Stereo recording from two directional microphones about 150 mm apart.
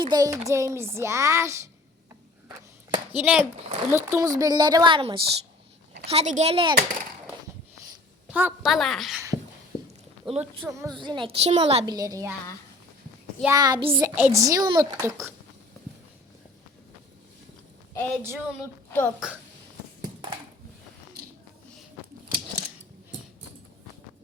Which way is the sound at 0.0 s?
25° right (ahead or behind).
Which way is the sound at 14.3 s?
25° right (ahead or behind).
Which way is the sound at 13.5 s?
25° right (ahead or behind).